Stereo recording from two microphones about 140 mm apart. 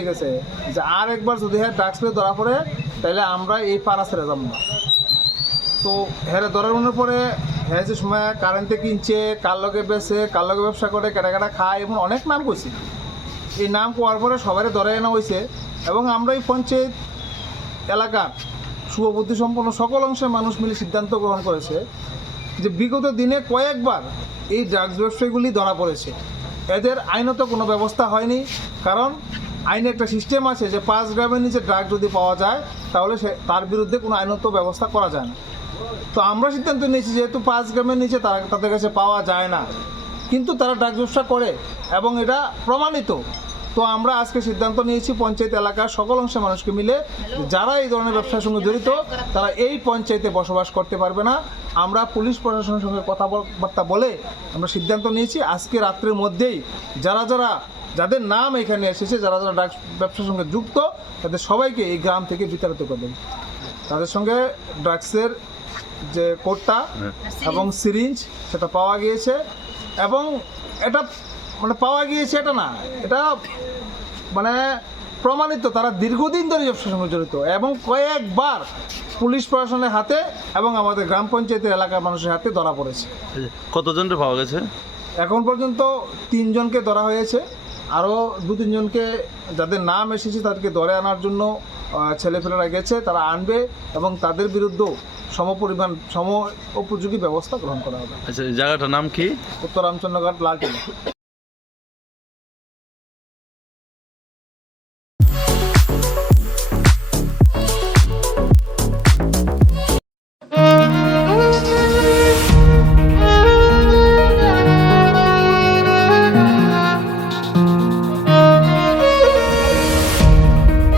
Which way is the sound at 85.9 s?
65° right (ahead or behind).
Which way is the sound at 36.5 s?
60° right (ahead or behind).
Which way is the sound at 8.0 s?
25° right (ahead or behind).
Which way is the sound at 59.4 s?
45° right (ahead or behind).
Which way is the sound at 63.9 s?
40° right (ahead or behind).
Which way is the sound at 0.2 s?
40° right (ahead or behind).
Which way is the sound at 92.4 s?
40° right (ahead or behind).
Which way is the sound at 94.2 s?
45° right (ahead or behind).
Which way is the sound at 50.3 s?
35° right (ahead or behind).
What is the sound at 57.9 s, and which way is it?
Speech, 35° right (ahead or behind).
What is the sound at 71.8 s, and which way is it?
A man's voice, 55° right (ahead or behind).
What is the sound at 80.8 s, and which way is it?
Speech, 55° right (ahead or behind).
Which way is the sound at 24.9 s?
35° right (ahead or behind).